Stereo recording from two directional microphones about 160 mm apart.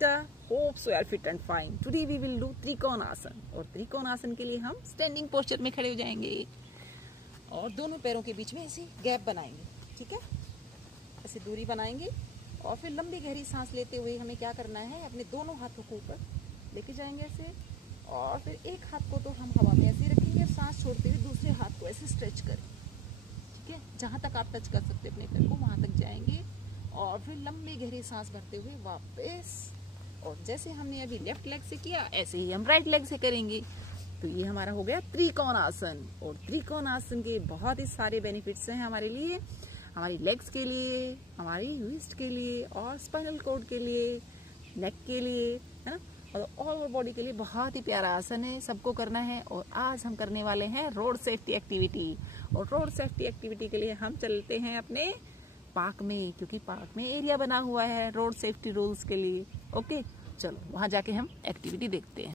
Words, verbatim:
sister. Hope so you are fit and fine. Today we will do trikonasana. और त्रिकोणासन के लिए हम स्टैंडिंग पोस्चर में खड़े हो जाएंगे और दोनों पैरों के बीच में ऐसे गैप बनाएंगे. ठीक है, ऐसे दूरी बनाएंगे और फिर लंबी गहरी सांस लेते हुए हमें क्या करना है, अपने दोनों हाथों को ऊपर लेके जाएंगे ऐसे, और फिर एक हाथ को तो हम हवा में ऐसे रखेंगे और सांस छोड़ते हुए दूसरे हाथ को ऐसे स्ट्रेच करें. ठीक है, जहाँ तक आप टच कर सकते अपने पैर को वहाँ तक जाएंगे और फिर लंबी गहरी सांस भरते हुए वापस. और जैसे हमने अभी लेफ्ट लेग से किया ऐसे ही हम राइट लेग से करेंगे. तो ये हमारा हो गया त्रिकोणासन. और त्रिकोणासन के बहुत ही सारे बेनिफिट्स हैं हमारे लिए, हमारी लेग्स के लिए, हमारी वेस्ट के लिए और स्पाइनल कॉर्ड के लिए, नेक के लिए, है ना, और ऑल ओवर बॉडी के लिए बहुत ही प्यारा आसन है. सबको करना है. और आज हम करने वाले हैं रोड सेफ्टी एक्टिविटी. और रोड सेफ्टी एक्टिविटी के लिए हम चलते हैं अपने पार्क में, क्योंकि पार्क में एरिया बना हुआ है रोड सेफ्टी रूल्स के लिए. ओके, चलो वहां जाके हम एक्टिविटी देखते हैं.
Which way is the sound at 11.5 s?
20° right (ahead or behind).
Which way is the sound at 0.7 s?
15° right (ahead or behind).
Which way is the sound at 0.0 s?
15° right (ahead or behind).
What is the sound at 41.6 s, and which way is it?
Speech, 15° right (ahead or behind).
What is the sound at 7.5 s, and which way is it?
A woman's voice, 30° right (ahead or behind).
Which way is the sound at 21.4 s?
25° right (ahead or behind).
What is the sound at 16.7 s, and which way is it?
A woman's voice, 20° right (ahead or behind).